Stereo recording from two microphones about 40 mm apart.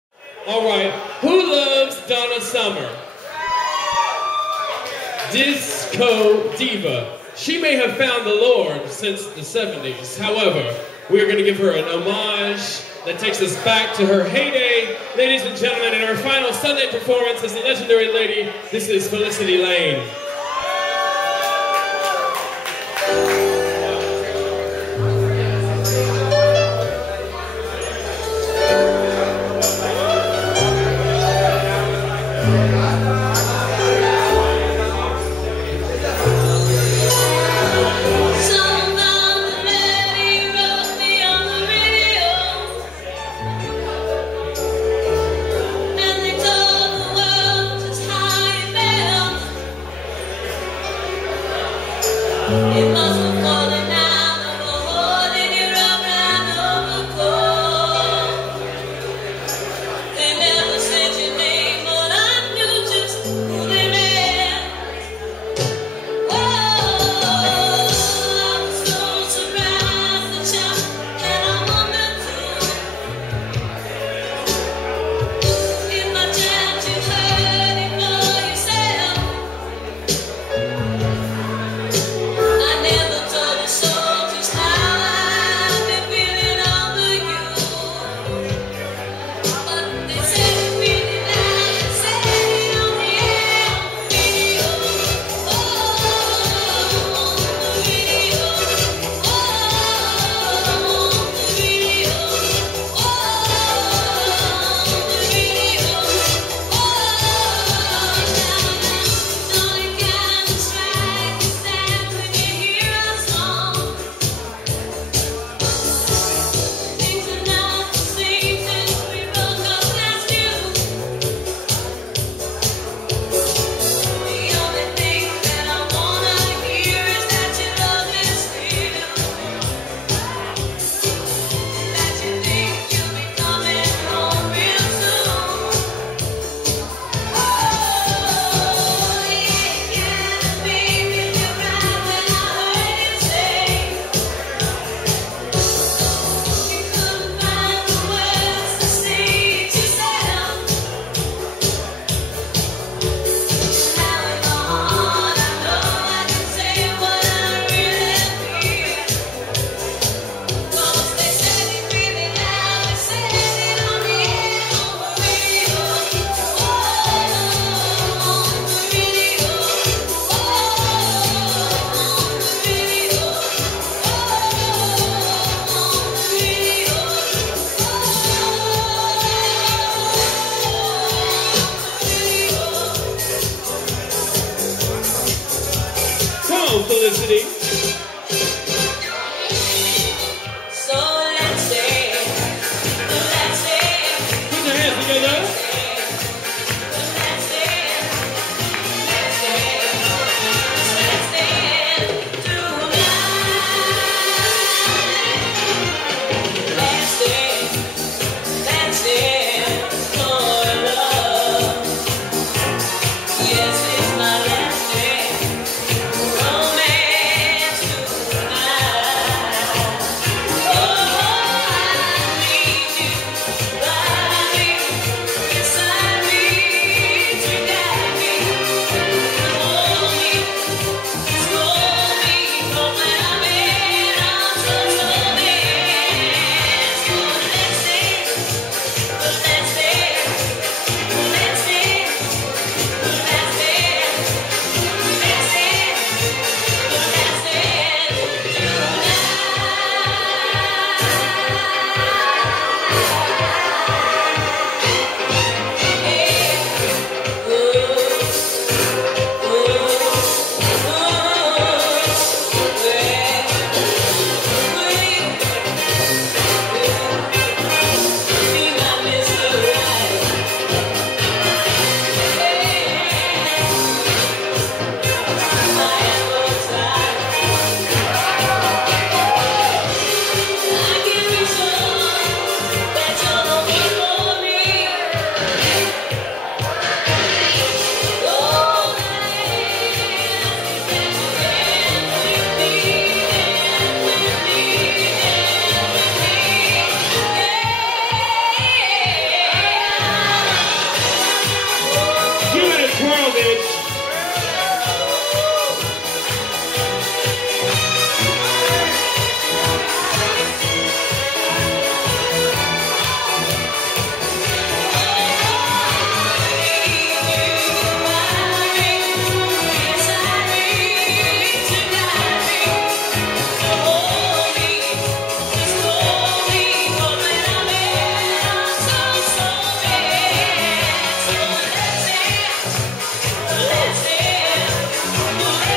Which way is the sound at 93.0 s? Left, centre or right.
Centre.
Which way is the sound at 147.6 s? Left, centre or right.
Right.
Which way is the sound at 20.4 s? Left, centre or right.
Right.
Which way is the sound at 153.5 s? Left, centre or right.
Right.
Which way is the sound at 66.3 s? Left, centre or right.
Centre.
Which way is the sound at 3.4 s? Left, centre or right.
Right.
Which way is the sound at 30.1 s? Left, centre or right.
Centre.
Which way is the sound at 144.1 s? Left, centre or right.
Right.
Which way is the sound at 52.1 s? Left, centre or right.
Centre.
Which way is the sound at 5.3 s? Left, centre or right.
Centre.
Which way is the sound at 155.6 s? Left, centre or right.
Left.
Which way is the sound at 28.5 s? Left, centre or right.
Centre.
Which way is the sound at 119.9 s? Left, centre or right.
Centre.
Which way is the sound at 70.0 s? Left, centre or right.
Centre.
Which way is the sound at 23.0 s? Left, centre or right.
Centre.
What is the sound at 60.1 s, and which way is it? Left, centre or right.
Music, centre.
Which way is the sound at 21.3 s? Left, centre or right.
Right.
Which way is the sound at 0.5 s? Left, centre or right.
Centre.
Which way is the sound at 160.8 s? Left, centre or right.
Centre.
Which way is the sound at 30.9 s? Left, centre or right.
Centre.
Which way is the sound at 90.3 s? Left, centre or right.
Centre.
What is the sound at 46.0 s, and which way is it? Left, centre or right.
Music, centre.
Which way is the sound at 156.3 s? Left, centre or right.
Centre.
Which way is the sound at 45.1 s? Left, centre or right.
Centre.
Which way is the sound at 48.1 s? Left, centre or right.
Centre.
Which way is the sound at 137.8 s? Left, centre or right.
Right.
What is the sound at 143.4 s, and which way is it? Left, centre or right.
Music, right.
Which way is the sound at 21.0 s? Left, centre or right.
Right.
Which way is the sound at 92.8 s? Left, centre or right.
Centre.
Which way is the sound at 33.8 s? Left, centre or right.
Centre.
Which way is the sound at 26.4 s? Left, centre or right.
Centre.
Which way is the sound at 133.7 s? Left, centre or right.
Left.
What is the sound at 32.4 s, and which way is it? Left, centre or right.
Music, centre.